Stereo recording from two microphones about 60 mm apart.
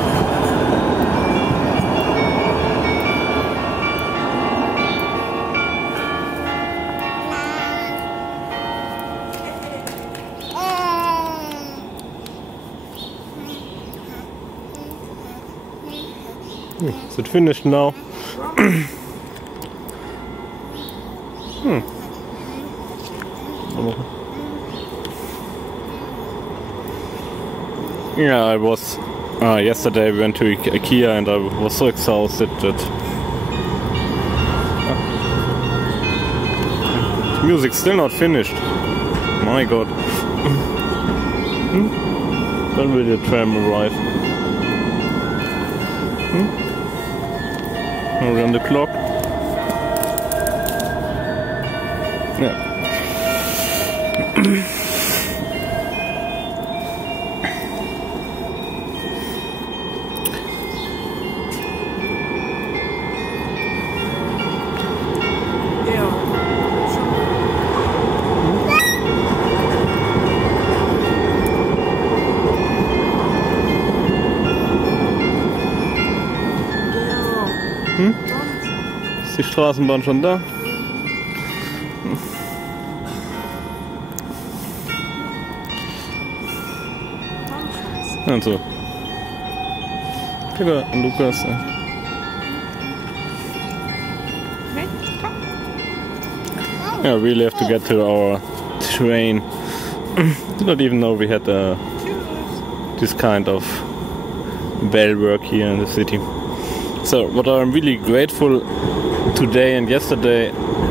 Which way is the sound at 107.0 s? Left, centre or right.
Centre.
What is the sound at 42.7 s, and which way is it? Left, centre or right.
Speech, centre.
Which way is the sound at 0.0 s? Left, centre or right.
Left.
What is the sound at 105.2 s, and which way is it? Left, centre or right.
Speech, centre.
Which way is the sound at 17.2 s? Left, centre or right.
Centre.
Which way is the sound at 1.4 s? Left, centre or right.
Left.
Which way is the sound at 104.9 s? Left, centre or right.
Centre.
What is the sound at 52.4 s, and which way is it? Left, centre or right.
Train, right.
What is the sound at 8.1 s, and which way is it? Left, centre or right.
Church bell, right.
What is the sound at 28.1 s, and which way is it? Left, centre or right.
Speech, centre.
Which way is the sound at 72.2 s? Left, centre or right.
Left.